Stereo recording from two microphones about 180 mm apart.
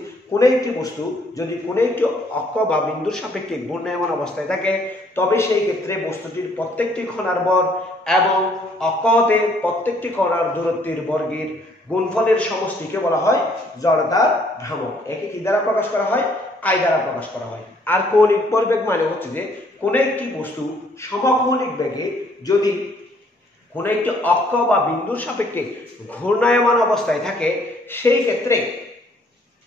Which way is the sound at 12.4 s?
15° left (ahead or behind).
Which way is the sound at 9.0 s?
10° left (ahead or behind).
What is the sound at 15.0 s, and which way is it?
A man's voice, 15° left (ahead or behind).